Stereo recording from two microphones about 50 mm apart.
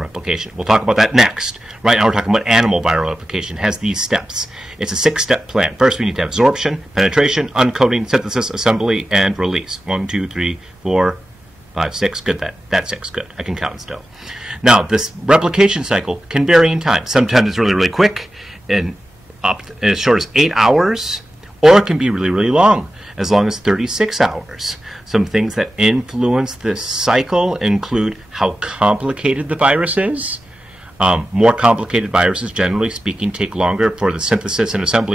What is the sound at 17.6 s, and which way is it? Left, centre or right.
Speech, centre.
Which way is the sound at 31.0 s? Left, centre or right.
Centre.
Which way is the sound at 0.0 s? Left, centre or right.
Centre.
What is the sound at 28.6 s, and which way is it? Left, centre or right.
Speech, right.